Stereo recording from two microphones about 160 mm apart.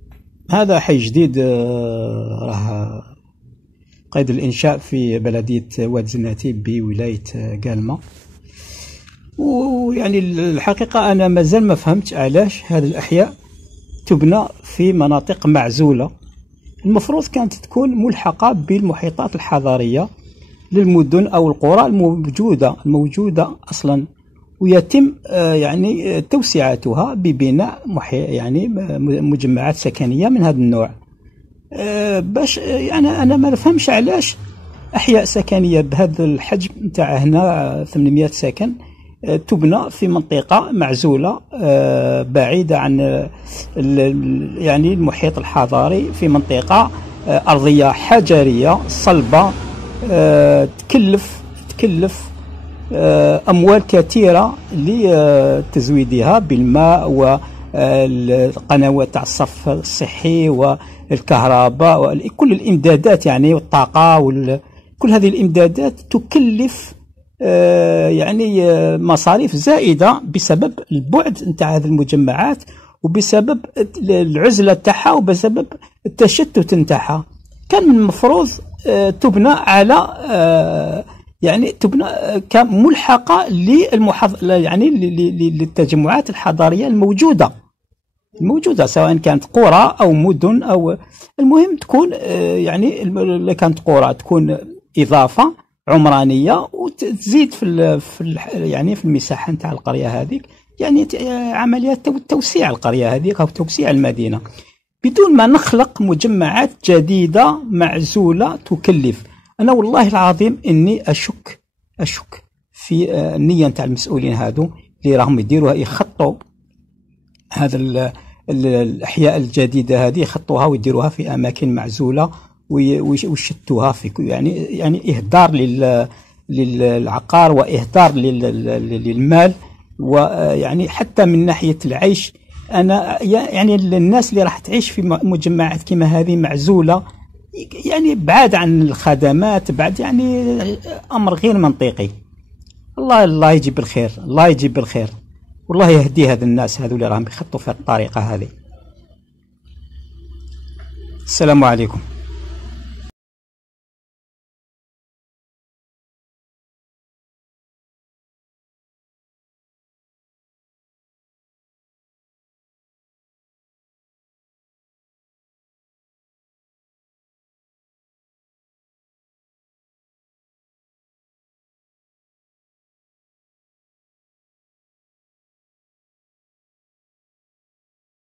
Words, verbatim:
هذا حي جديد راه قيد الإنشاء في بلدية واد زناتي بولاية قالمة. ويعني الحقيقة أنا مازال ما فهمت علاش هذه الأحياء تبنى في مناطق معزولة، المفروض كانت تكون ملحقة بالمحيطات الحضرية للمدن أو القرى الموجودة الموجودة أصلا، ويتم يعني توسعتها ببناء يعني مجمعات سكنية من هذا النوع. باش يعني أنا ما نفهمش علاش أحياء سكنية بهذا الحجم نتاع هنا ثمانمائة سكن تبنى في منطقة معزولة بعيدة عن يعني المحيط الحضاري، في منطقة أرضية حجرية صلبة تكلف تكلف أموال كثيرة لتزويدها بالماء والقنوات تاع الصرف الصحي والكهرباء وكل الإمدادات يعني والطاقة وكل هذه الإمدادات تكلف يعني مصاريف زائدة بسبب البعد نتاع هذه المجمعات وبسبب العزلة تاعها وبسبب التشتت نتاعها. كان من المفروض تبنى على يعني تبنى كملحقة للمحافظ يعني للتجمعات الحضارية الموجودة الموجودة سواء كانت قرى أو مدن، أو المهم تكون يعني اللي كانت قرى تكون إضافة عمرانية وتزيد في في يعني في المساحة نتاع القرية هذيك، يعني عمليات توسيع القرية هذيك أو توسيع المدينة بدون ما نخلق مجمعات جديدة معزولة تكلف. أنا والله العظيم إني أشك أشك في النية نتاع المسؤولين هادو اللي راهم يديروها، يخطوا هذا الأحياء الجديدة هذه يخطوها ويديروها في أماكن معزولة ويشتوها في يعني يعني إهدار للعقار وإهدار للمال، ويعني حتى من ناحية العيش. أنا يعني الناس اللي راح تعيش في مجمعات كما هذه معزولة يعني بعاد عن الخدمات، بعد يعني أمر غير منطقي. الله الله يجيب الخير، الله يجيب الخير، والله يهدي هذا الناس هذو اللي راهم يخطوا في الطريقة هذه. السلام عليكم.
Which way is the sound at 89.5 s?
10° right (ahead or behind).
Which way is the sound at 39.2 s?
15° right (ahead or behind).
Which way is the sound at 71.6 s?
15° right (ahead or behind).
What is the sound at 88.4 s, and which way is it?
Speech, 5° right (ahead or behind).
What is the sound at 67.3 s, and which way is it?
Speech, 15° right (ahead or behind).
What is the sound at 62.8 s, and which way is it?
Speech, 10° right (ahead or behind).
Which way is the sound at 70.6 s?
30° right (ahead or behind).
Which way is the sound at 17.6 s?
20° right (ahead or behind).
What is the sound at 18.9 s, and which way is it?
Speech, 25° right (ahead or behind).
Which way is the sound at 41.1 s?
10° right (ahead or behind).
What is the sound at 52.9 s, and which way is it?
Speech, 15° right (ahead or behind).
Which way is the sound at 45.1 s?
5° right (ahead or behind).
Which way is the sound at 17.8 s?
10° right (ahead or behind).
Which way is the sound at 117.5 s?
10° right (ahead or behind).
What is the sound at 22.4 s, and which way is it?
Speech, 15° right (ahead or behind).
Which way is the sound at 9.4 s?
5° right (ahead or behind).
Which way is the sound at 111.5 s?
5° right (ahead or behind).